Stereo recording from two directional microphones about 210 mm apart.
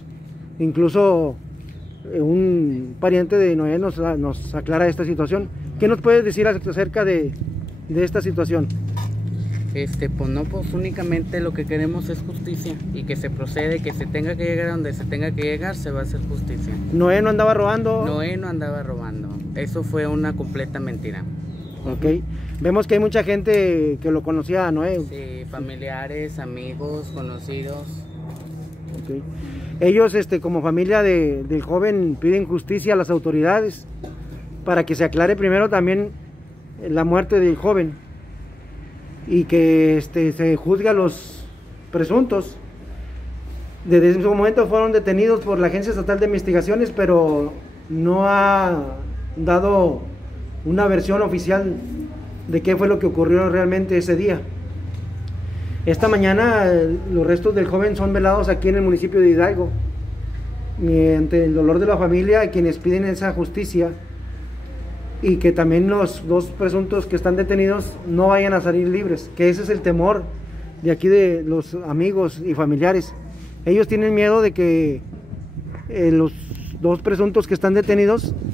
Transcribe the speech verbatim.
Incluso un pariente de Noé nos, nos aclara esta situación. ¿Qué nos puedes decir acerca de, de esta situación? Este, pues no, pues únicamente lo que queremos es justicia y que se procede, que se tenga que llegar a donde se tenga que llegar, se va a hacer justicia. ¿Noé no andaba robando? Noé no andaba robando, eso fue una completa mentira. Ok, vemos que hay mucha gente que lo conocía a Noé. Sí, familiares, amigos, conocidos. Ok, ellos este, como familia de, del joven piden justicia a las autoridades para que se aclare primero también la muerte del joven y que este, se juzgue a los presuntos. Desde ese momento fueron detenidos por la Agencia Estatal de Investigaciones, pero no ha dado una versión oficial de qué fue lo que ocurrió realmente ese día. Esta mañana los restos del joven son velados aquí en el municipio de Hidalgo, y ante el dolor de la familia, quienes piden esa justicia y que también los dos presuntos que están detenidos no vayan a salir libres, que ese es el temor de aquí de los amigos y familiares. Ellos tienen miedo de que eh, los dos presuntos que están detenidos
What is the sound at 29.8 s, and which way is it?
Speech, 5° left (ahead or behind).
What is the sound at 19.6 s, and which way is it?
Speech, centre (ahead or behind).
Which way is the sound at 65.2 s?
5° left (ahead or behind).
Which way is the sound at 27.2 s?
20° right (ahead or behind).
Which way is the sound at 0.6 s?
Centre (ahead or behind).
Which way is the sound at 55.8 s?
Centre (ahead or behind).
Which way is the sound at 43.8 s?
Centre (ahead or behind).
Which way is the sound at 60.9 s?
5° left (ahead or behind).